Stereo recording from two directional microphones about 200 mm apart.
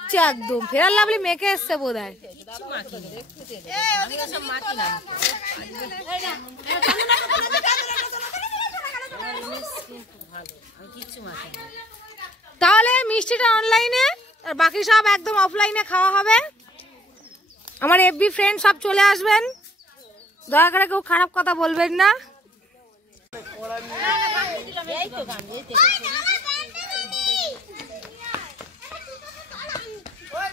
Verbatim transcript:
একদম ফেরার লাভলি মেখে এসছে বোধহয়। তাহলে মিষ্টিটা অনলাইনে আর বাকি সব একদম অফলাইনে খাওয়া হবে। আমার এফবি ফ্রেন্ড সব চলে আসবেন, দয়া করে কেউ খারাপ কথা বলবেন না।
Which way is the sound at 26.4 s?
Centre (ahead or behind).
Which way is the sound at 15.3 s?
5° left (ahead or behind).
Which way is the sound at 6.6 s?
65° left (ahead or behind).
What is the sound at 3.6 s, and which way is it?
Speech, 5° left (ahead or behind).